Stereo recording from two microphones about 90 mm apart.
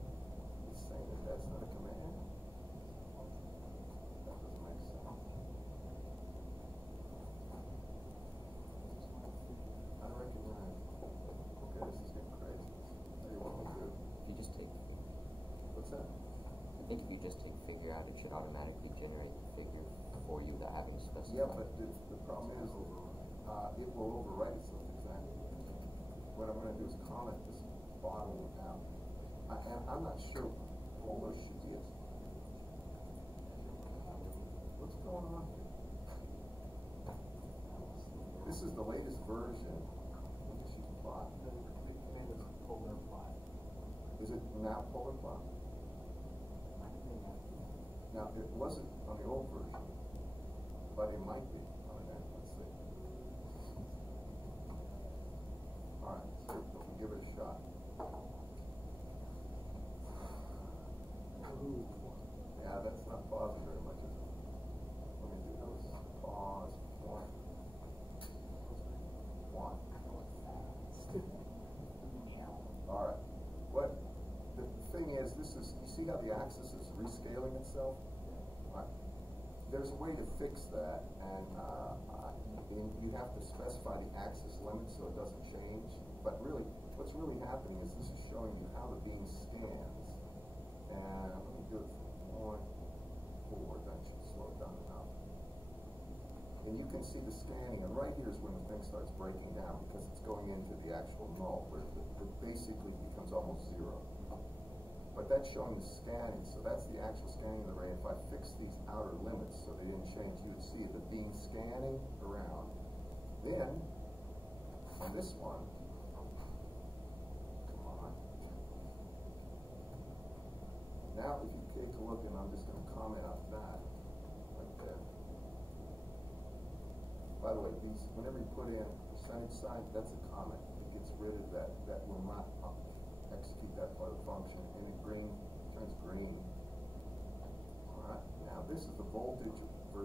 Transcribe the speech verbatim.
It's saying that that's not a command. That doesn't make sense. I recognize. Okay, this is getting crazy. What do you want me to do? You just take. What's that? I think if you just take figure out, it should automatically generate the figure for you without having to specify. Yeah, but the, the problem is uh, it will overwrite itself exactly. What I'm going to do is comment this bottom out. I, and I'm not sure all those should be it. What's going on here? This is the latest version. This is plot. They made it a polar plot. Is it now polar plot? Now, it wasn't on the old version, but it might be on the next. Let's see. All right, so we'll give it a shot. Ooh. Yeah, that's not pausing very much, is it? Let me do those. Pause. One. One. All right. What? The thing is, this is, you see how the axis is rescaling itself? Right. There's a way to fix that, and uh, you, you have to specify the axis limit so it doesn't change. But really, what's really happening is this is showing you how the beam scans. And let me do it for one forward, that should slow it down enough. And you can see the scanning, and right here is when the thing starts breaking down because it's going into the actual null, where it basically becomes almost zero. But that's showing the scanning, so that's the actual scanning of the ray. If I fix these outer limits so they didn't change, you would see the beam scanning around. Then, on this one, come on. Now, if you take a look, and I'm just going to comment on that, like that. By the way, these, whenever you put in a percentage sign, that's a comment. It gets rid of that, that will not up. Execute that part of the function, and it green turns green. All right. Now this is the voltage versus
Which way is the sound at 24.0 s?
Centre (ahead or behind).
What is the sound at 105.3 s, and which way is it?
Speech, 60° right (ahead or behind).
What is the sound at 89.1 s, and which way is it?
Speech, 50° right (ahead or behind).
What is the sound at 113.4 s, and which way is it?
Speech, 50° right (ahead or behind).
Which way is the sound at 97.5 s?
50° right (ahead or behind).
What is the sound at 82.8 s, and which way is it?
Speech, 55° right (ahead or behind).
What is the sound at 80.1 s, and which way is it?
Speech, 50° right (ahead or behind).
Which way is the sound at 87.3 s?
45° right (ahead or behind).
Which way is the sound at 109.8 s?
60° right (ahead or behind).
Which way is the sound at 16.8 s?
65° left (ahead or behind).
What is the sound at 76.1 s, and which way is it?
Speech, 45° right (ahead or behind).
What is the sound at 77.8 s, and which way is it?
Speech, 25° right (ahead or behind).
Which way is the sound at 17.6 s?
55° left (ahead or behind).